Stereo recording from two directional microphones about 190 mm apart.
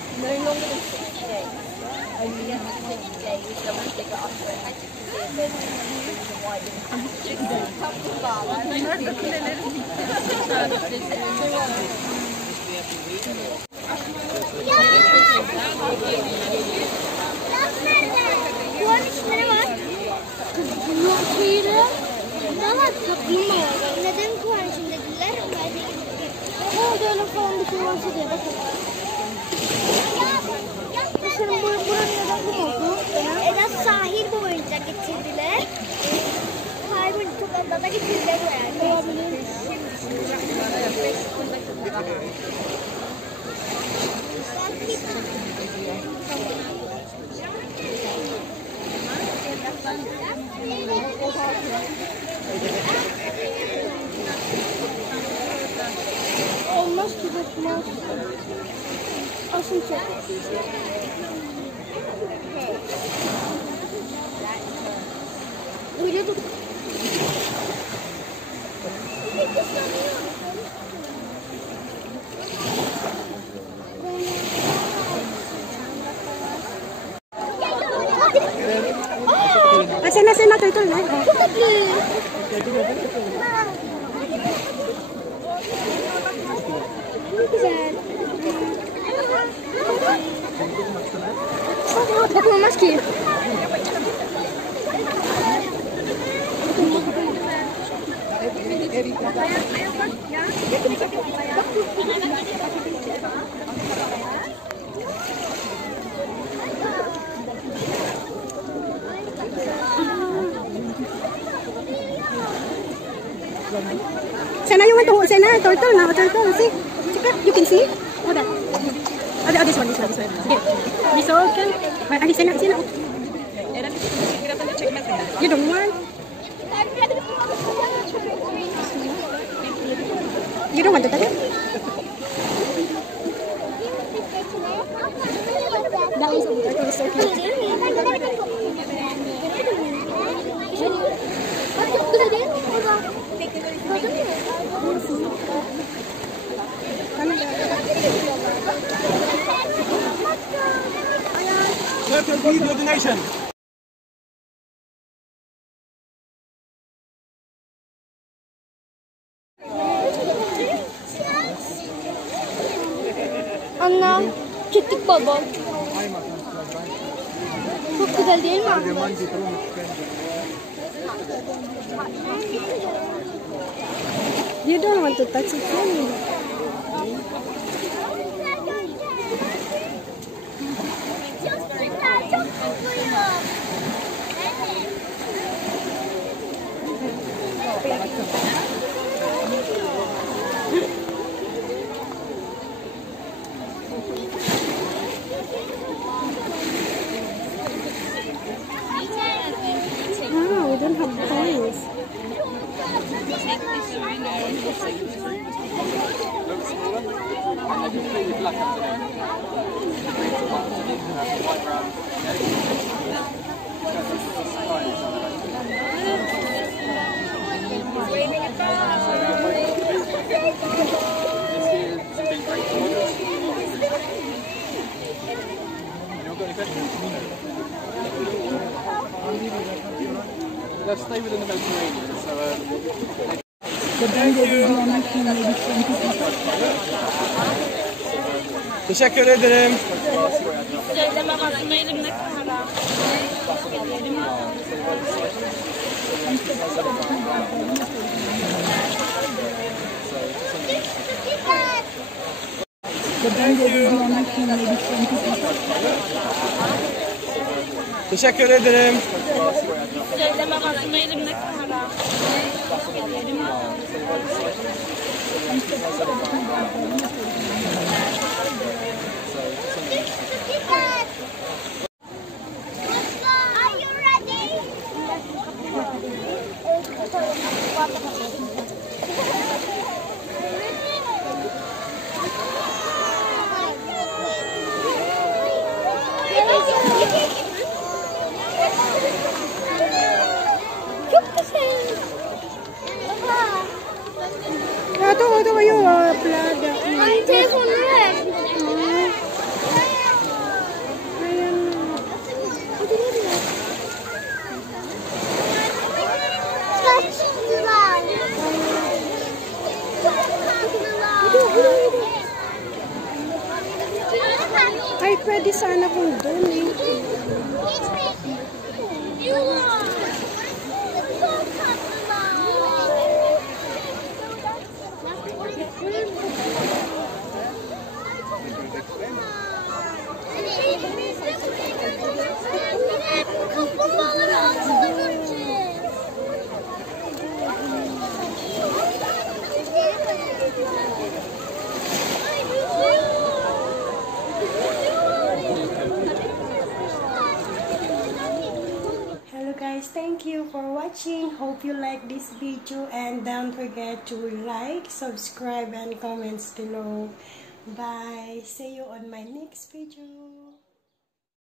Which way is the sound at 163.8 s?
30° right (ahead or behind).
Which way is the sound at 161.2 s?
60° right (ahead or behind).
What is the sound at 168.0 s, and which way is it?
Speech, 35° right (ahead or behind).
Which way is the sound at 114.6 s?
10° left (ahead or behind).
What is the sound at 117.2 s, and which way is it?
Speech, 30° left (ahead or behind).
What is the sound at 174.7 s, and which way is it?
Speech, 20° left (ahead or behind).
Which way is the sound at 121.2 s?
5° left (ahead or behind).